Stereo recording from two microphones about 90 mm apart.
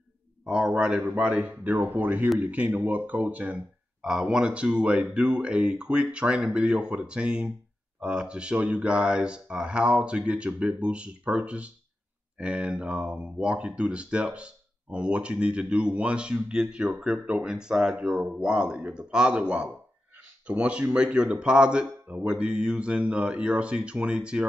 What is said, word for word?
All right, everybody. Daryl Porter here, your Kingdom Wealth coach, and I wanted to uh, do a quick training video for the team uh, to show you guys uh, how to get your Bit Boosters purchased and um, walk you through the steps on what you need to do once you get your crypto inside your wallet, your deposit wallet. So once you make your deposit, uh, whether you're using uh, E R C twenty, T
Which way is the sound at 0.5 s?
10° right (ahead or behind).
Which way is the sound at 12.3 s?
15° right (ahead or behind).